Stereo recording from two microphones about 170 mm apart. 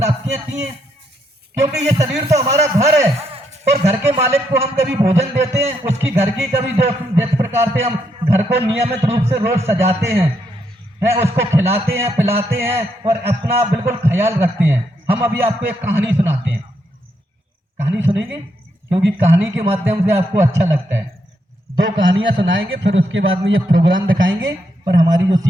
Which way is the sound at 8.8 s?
35° right (ahead or behind).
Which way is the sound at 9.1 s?
15° right (ahead or behind).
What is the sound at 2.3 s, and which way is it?
Speech, 40° right (ahead or behind).